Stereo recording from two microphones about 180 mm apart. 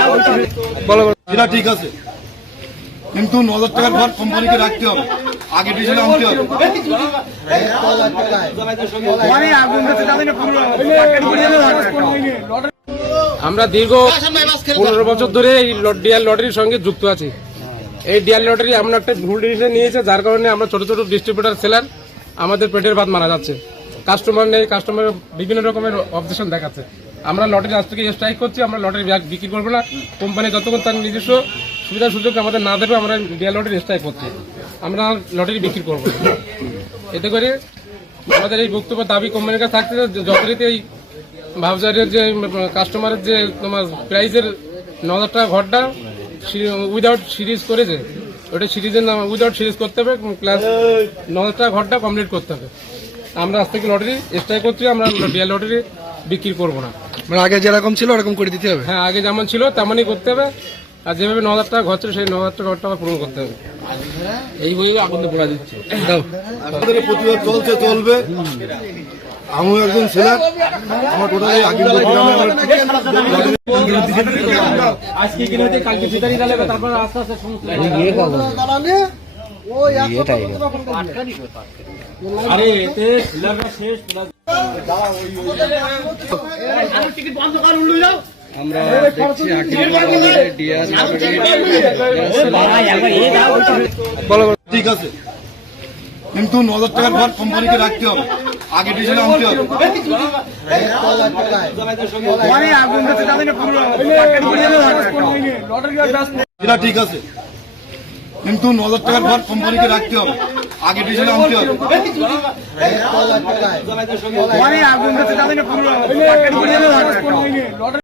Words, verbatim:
এটা ঠিক আছে, কিন্তু ন হাজার টাকার ঘর কোম্পানিকে রাখতে হবে, আগে পিছনে আনতে হবে। আমরা দীর্ঘ পনেরো বছর ধরে এই ডিয়ার লটারির সঙ্গে যুক্ত আছি। এই ডিয়ার লটারি এমন একটা ভুল ডিসিশন নিয়েছে, যার কারণে আমরা ছোট ছোট ডিস্ট্রিবিউটার সেলার আমাদের পেটের ভাত মারা যাচ্ছে। কাস্টমার নেই, কাস্টমার বিভিন্ন রকমের অবজেকশন দেখাচ্ছে। আমরা লটারি আজ থেকে স্ট্রাইক করছি, আমরা লটারি বিক্রি করবো না। কোম্পানি যতক্ষণ তার নিজস্ব সুবিধা সুযোগ আমাদের না দেবে, আমরা ডিয়ার লটারি স্ট্রাইক করছি, আমরা লটারি বিক্রি করবো। এতে করে আমাদের এই বক্তব্য দাবি কোম্পানির কাছে থাকতে, যথারীতি এই ভাউচারের যে কাস্টমারের যে তোমার প্রাইজের ন হাজার টাকা ঘরটা উইদাউট সিরিজ করেছে, ওটা সিরিজের নাম উইদাউট সিরিজ করতে হবে, প্লাস ন হাজার টাকা ঘরটা কমপ্লিট করতে হবে। আমরা আজ থেকে লটারি স্ট্রাইক করছি, আমরা ডিয়ার লটারি বিক্রি করবো না। মানে আগে যেরকম ছিল ওরকম করে দিতে হবে। হ্যাঁ, আগে যেমন ছিল তেমনই করতে হবে, আর যেভাবে ন হাজার টাকা ঘর ছিল সেই ন হাজার টাকা ঘরটা পূরণ করতে হবে। এই বই আগুনে পোড়া দিচ্ছে, প্রতিবাদ চলছে, চলবে। আমি একজন ছিলাম, আমার টোটালি আজকে কিনে হচ্ছে কালকে ফিতারি চালাবে, তারপর আস্তে আস্তে সমস্যা। আরে এতে শেষ আমরা দেখছি ঠিক আছে, কিন্তু ন হাজার টাকার ঘর কোম্পানিকে রাখতে হবে, আগে পিছনে আনতে হবে। এটা ঠিক আছে, কিন্তু ন হাজার টাকার ঘর কোম্পানিকে রাখতে হবে, আগে পিছনে আনতে হবে।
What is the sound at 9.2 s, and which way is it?
Speech, 75° left (ahead or behind).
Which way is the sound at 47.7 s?
5° left (ahead or behind).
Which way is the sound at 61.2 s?
Centre (ahead or behind).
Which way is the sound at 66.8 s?
40° left (ahead or behind).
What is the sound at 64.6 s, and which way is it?
A man's voice, 25° right (ahead or behind).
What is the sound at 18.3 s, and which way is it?
Speech, 10° left (ahead or behind).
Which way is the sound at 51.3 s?
5° left (ahead or behind).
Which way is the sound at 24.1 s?
15° left (ahead or behind).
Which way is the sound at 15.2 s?
5° left (ahead or behind).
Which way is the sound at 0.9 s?
5° right (ahead or behind).